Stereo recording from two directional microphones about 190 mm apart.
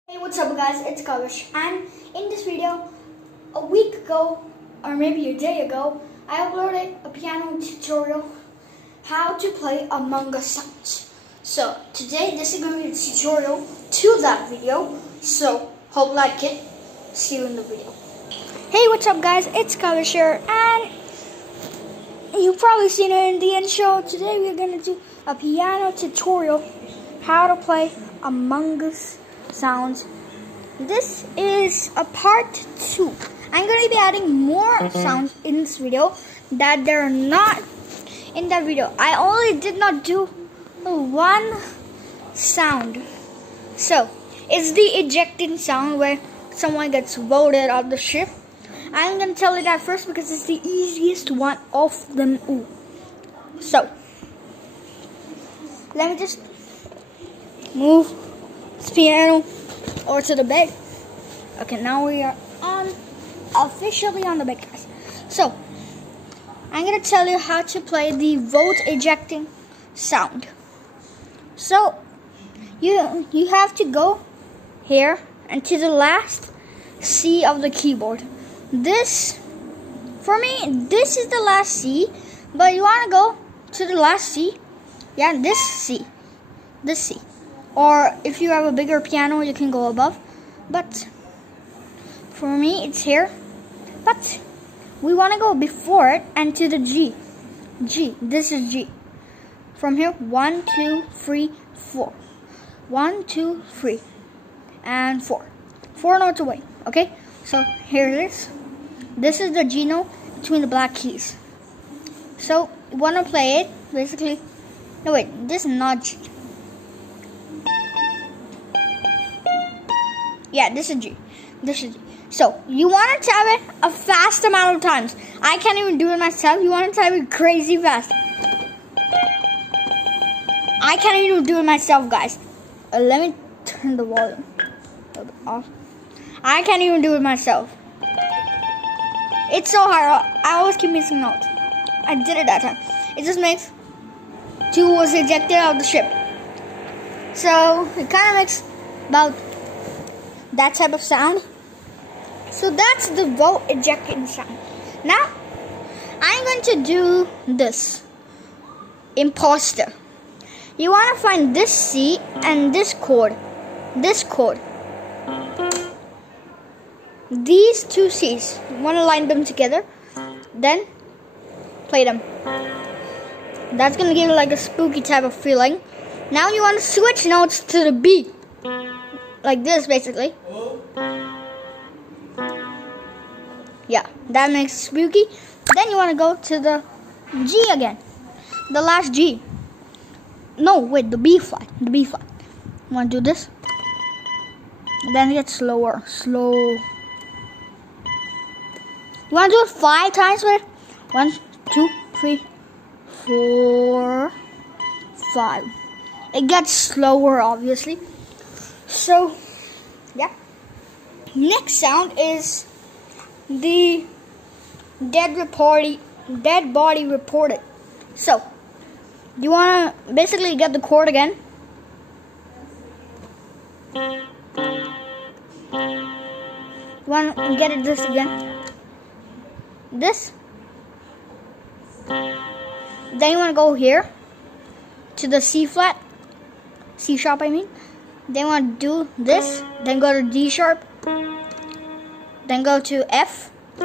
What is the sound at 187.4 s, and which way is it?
A child's voice, 20° left (ahead or behind).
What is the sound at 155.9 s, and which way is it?
A woman's voice, 5° left (ahead or behind).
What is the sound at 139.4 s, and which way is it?
Speech, 5° left (ahead or behind).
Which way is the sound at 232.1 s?
30° left (ahead or behind).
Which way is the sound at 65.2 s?
5° right (ahead or behind).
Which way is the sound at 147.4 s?
5° left (ahead or behind).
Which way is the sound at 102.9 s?
5° left (ahead or behind).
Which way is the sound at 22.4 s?
5° left (ahead or behind).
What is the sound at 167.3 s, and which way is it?
A child's voice, centre (ahead or behind).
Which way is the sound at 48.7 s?
10° right (ahead or behind).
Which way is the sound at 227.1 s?
10° left (ahead or behind).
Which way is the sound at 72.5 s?
5° left (ahead or behind).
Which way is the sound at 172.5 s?
15° left (ahead or behind).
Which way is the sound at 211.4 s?
30° left (ahead or behind).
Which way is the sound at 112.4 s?
5° left (ahead or behind).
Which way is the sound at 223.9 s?
35° left (ahead or behind).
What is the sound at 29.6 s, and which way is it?
A woman's voice, 15° right (ahead or behind).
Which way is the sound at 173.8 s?
5° left (ahead or behind).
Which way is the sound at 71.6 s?
Centre (ahead or behind).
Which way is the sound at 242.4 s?
Centre (ahead or behind).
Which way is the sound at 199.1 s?
5° left (ahead or behind).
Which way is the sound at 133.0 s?
20° left (ahead or behind).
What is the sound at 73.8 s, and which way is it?
A woman's voice, 15° right (ahead or behind).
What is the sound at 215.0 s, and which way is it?
A child's voice, 5° left (ahead or behind).